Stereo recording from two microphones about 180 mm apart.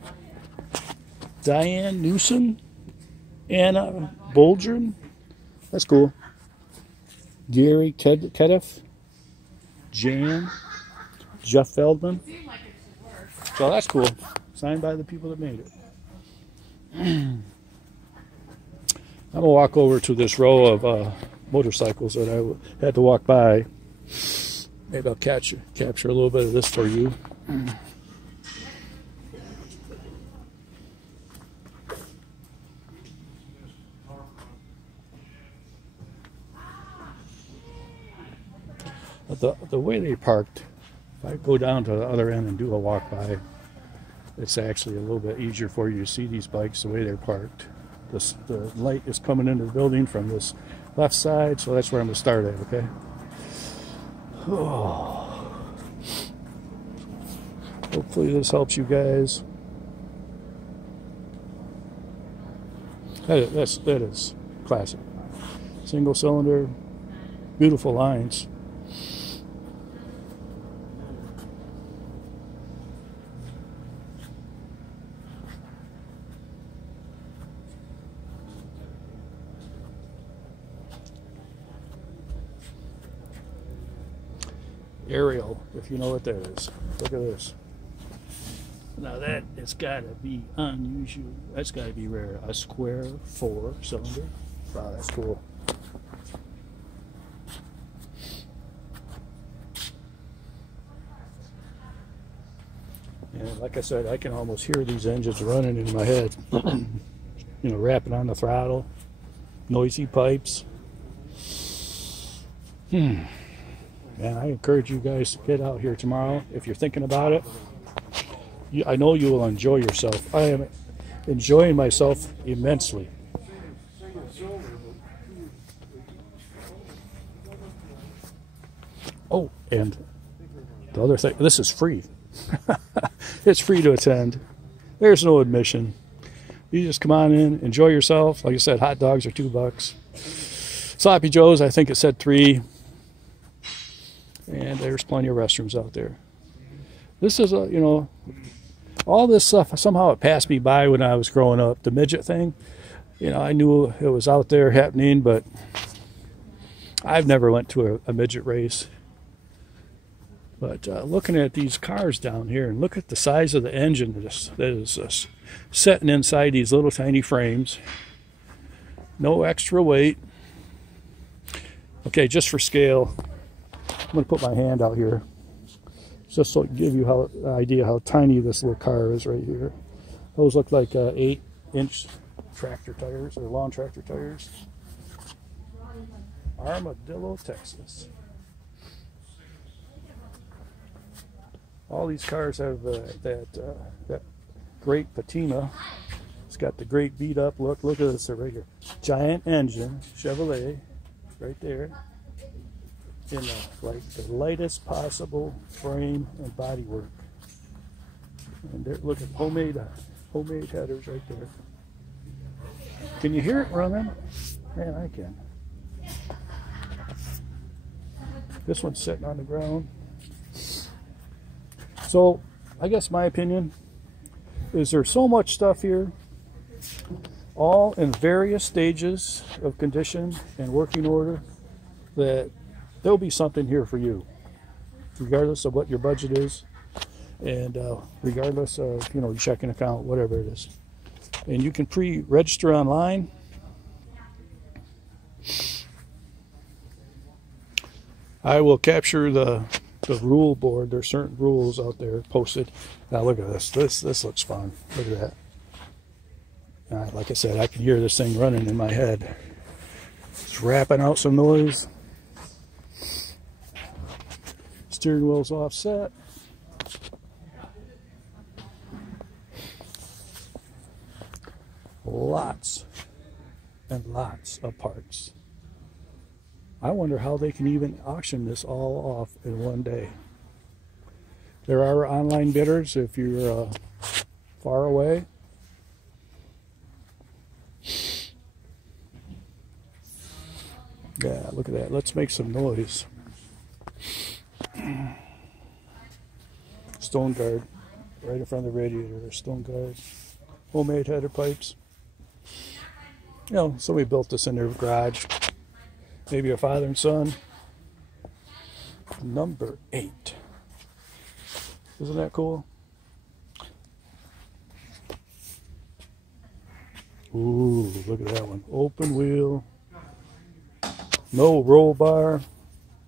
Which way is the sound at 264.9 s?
20° left (ahead or behind).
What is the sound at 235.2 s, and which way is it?
Speech, centre (ahead or behind).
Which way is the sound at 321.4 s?
5° right (ahead or behind).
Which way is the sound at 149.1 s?
5° right (ahead or behind).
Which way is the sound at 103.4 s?
Centre (ahead or behind).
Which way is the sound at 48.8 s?
15° right (ahead or behind).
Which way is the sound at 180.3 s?
35° left (ahead or behind).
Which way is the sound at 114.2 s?
10° left (ahead or behind).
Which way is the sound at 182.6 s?
15° left (ahead or behind).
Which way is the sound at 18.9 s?
10° right (ahead or behind).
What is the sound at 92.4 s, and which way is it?
Speech, centre (ahead or behind).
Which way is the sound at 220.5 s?
20° left (ahead or behind).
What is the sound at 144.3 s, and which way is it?
Speech, 5° right (ahead or behind).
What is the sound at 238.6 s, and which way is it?
Speech, 15° left (ahead or behind).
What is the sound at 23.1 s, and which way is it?
Speech, 10° right (ahead or behind).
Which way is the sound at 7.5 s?
25° left (ahead or behind).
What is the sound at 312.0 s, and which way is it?
Speech, 15° right (ahead or behind).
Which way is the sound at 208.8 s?
15° left (ahead or behind).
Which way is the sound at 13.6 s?
Centre (ahead or behind).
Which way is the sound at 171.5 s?
Centre (ahead or behind).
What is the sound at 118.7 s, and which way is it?
Speech, centre (ahead or behind).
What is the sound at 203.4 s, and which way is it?
Speech, 15° left (ahead or behind).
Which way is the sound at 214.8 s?
15° left (ahead or behind).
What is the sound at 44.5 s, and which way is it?
Speech, 10° right (ahead or behind).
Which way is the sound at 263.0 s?
20° left (ahead or behind).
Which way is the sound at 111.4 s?
5° right (ahead or behind).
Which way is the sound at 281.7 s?
Centre (ahead or behind).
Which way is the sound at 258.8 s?
10° left (ahead or behind).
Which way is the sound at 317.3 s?
15° right (ahead or behind).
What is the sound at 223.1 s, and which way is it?
Speech, 15° left (ahead or behind).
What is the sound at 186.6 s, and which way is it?
Speech, 10° right (ahead or behind).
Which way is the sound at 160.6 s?
Centre (ahead or behind).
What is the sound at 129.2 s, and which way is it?
Speech, 25° right (ahead or behind).